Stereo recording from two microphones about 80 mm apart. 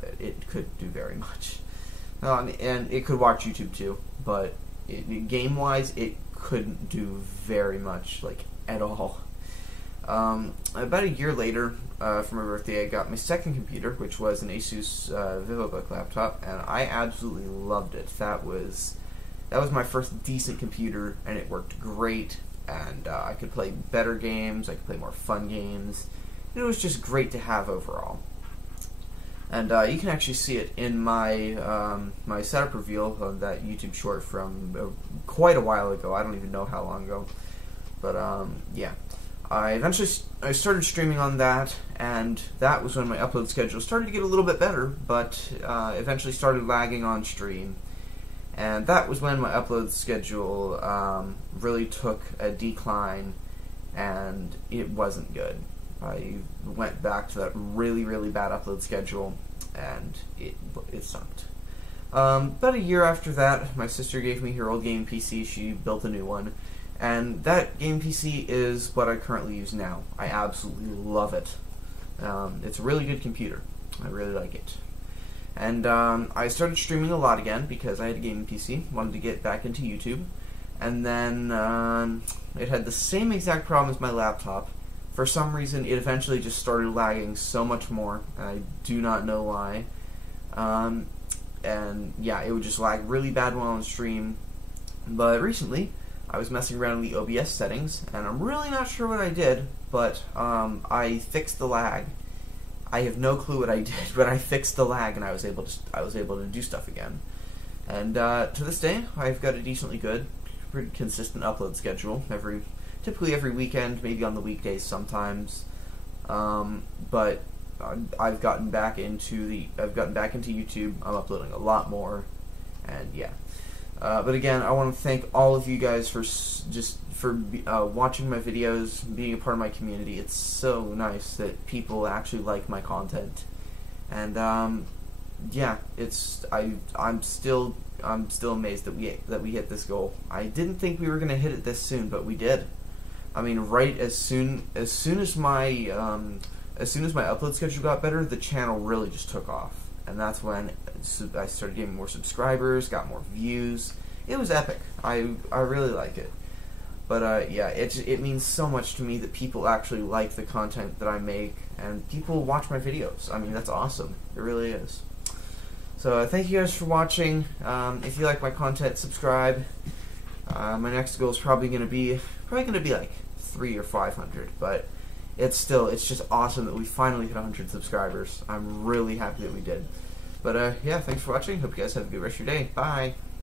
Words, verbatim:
it could do very much. Um, and it could watch YouTube too, but it, game-wise, it couldn't do very much, like, at all. Um, about a year later, uh, for my birthday, I got my second computer, which was an Asus uh, VivoBook laptop, and I absolutely loved it. That was that was my first decent computer, and it worked great, and uh, I could play better games, I could play more fun games. It was just great to have overall. And uh, you can actually see it in my um, my setup reveal of that YouTube short from uh, quite a while ago. I don't even know how long ago, but um, yeah. I eventually I started streaming on that, and that was when my upload schedule started to get a little bit better, but uh, eventually started lagging on stream. And that was when my upload schedule um, really took a decline, and it wasn't good. I went back to that really, really bad upload schedule, and it, it sucked. Um, about a year after that, my sister gave me her old game P C. She built a new one. And that game P C is what I currently use now. I absolutely love it. Um, it's a really good computer. I really like it. And um, I started streaming a lot again because I had a gaming P C. Wanted to get back into YouTube. And then um, it had the same exact problem as my laptop. For some reason, it eventually just started lagging so much more. And I do not know why. Um, and yeah, it would just lag really bad while on stream. But recently, I was messing around in the O B S settings, and I'm really not sure what I did, but um, I fixed the lag. I have no clue what I did, but I fixed the lag, and I was able to I was able to do stuff again. And uh, to this day, I've got a decently good, pretty consistent upload schedule. Every typically every weekend, maybe on the weekdays sometimes. Um, but I've gotten back into the I've gotten back into YouTube. I'm uploading a lot more, and yeah. Uh, but again, I want to thank all of you guys for s just for uh, watching my videos, being a part of my community. It's so nice that people actually like my content, and um, yeah, it's I I'm still I'm still amazed that we that we hit this goal. I didn't think we were gonna hit it this soon, but we did. I mean, right as soon as soon as my um, as soon as my upload schedule got better, the channel really just took off. And that's when I started getting more subscribers, got more views. It was epic. I I really like it. But uh, yeah, it it means so much to me that people actually like the content that I make, and people watch my videos. I mean, that's awesome. It really is. So uh, thank you guys for watching. Um, if you like my content, subscribe. Uh, my next goal is probably gonna be probably gonna be like three or five hundred, but. It's still, it's just awesome that we finally hit one hundred subscribers. I'm really happy that we did. But, uh, yeah, thanks for watching. Hope you guys have a good rest of your day. Bye!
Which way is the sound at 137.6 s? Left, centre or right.
Right.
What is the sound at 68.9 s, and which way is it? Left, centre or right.
Speech, right.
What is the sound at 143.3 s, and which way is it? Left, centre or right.
Speech, right.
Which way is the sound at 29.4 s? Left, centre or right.
Centre.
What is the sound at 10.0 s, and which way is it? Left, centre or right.
Speech, centre.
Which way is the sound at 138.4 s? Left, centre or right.
Right.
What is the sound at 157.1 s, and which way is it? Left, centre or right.
Speech, centre.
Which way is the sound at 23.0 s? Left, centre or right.
Centre.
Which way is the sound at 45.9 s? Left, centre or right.
Right.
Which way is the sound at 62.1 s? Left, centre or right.
Centre.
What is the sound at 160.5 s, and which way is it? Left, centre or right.
Speech, centre.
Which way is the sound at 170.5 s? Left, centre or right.
Right.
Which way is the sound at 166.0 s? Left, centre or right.
Centre.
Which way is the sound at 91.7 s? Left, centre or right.
Right.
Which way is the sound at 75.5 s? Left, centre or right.
Right.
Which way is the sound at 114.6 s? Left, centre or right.
Centre.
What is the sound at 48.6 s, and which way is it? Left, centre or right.
Speech, centre.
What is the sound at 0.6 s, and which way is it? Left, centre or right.
Speech, right.